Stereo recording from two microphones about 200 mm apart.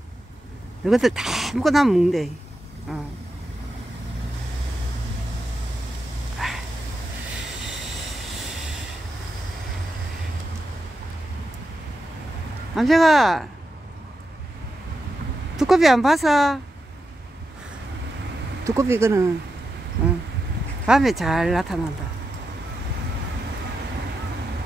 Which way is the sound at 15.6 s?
Centre (ahead or behind).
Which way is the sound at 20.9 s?
Centre (ahead or behind).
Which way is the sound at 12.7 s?
Centre (ahead or behind).